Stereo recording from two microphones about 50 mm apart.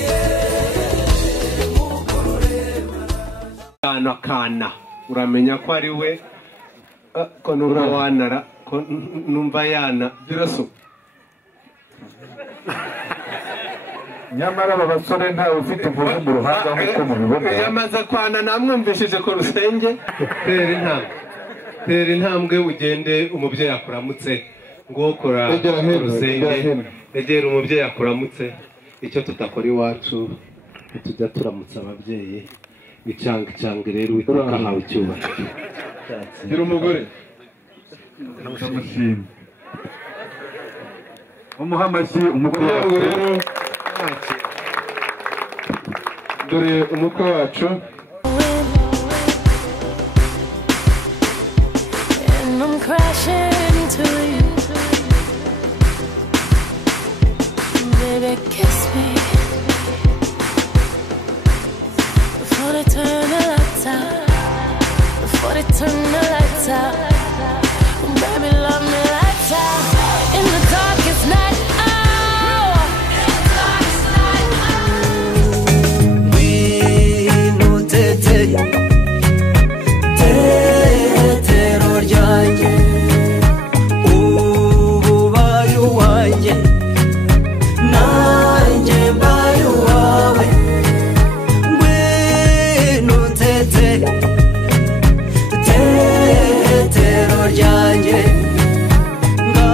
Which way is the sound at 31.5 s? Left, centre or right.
Left.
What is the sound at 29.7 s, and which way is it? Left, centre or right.
Speech, right.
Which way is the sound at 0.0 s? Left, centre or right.
Centre.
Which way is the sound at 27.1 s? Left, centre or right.
Left.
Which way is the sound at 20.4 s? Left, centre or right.
Left.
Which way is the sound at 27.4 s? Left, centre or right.
Left.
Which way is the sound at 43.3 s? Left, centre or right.
Left.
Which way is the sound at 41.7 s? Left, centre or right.
Left.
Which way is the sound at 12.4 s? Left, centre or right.
Left.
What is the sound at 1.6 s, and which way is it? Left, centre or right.
Music, centre.